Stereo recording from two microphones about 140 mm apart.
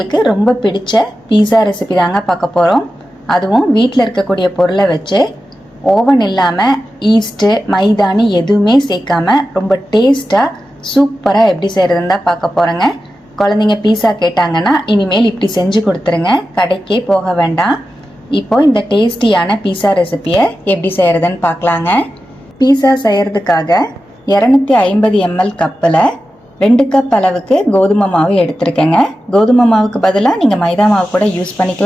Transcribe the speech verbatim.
எனக்கு ரொம்ப பிடிச்ச பீஸா ரெசிபி தாங்க பார்க்க போகிறோம். அதுவும் வீட்டில் இருக்கக்கூடிய பொருளை வச்சு ஓவன் இல்லாமல் ஈஸ்ட்டு மைதானி எதுவுமே சேர்க்காம ரொம்ப டேஸ்ட்டாக சூப்பராக எப்படி செய்கிறதுன்னு தான் பார்க்க போகிறேங்க. குழந்தைங்க பீஸா கேட்டாங்கன்னா இனிமேல் இப்படி செஞ்சு கொடுத்துருங்க, கடைக்கே போக வேண்டாம். இப்போது இந்த டேஸ்டியான பீஸா ரெசிப்பியை எப்படி செய்கிறதுன்னு பார்க்கலாங்க. பீஸா செய்கிறதுக்காக இரநூத்தி ஐம்பது எம்எல் கப்பில் ரெண்டு கப் அளவுக்கு கோதுமை மாவு எடுத்துருக்கேங்க. கோதுமை மாவுக்கு பதிலாக நீங்கள் மைதா மாவு கூட யூஸ் பண்ணிக்கலாம்.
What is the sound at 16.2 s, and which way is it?
A woman's voice, 35° left (ahead or behind).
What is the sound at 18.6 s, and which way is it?
A woman's voice, 35° left (ahead or behind).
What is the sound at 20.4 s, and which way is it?
A woman's voice, 10° left (ahead or behind).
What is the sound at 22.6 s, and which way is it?
A woman's voice, 30° left (ahead or behind).